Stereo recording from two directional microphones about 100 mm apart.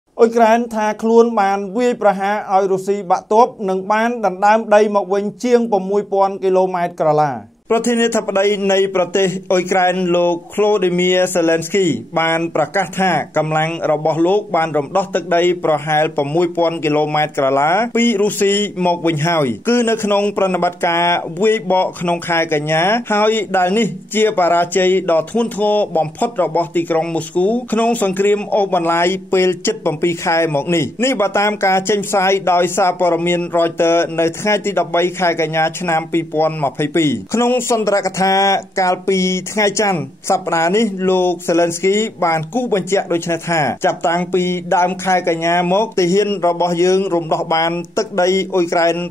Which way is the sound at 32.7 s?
25° left (ahead or behind).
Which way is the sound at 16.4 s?
20° left (ahead or behind).